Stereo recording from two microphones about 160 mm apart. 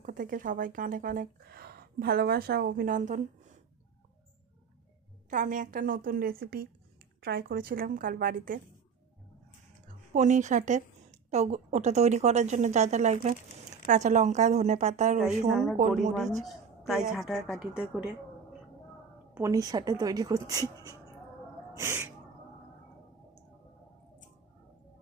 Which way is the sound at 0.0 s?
60° right (ahead or behind).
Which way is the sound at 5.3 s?
55° right (ahead or behind).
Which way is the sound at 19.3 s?
20° right (ahead or behind).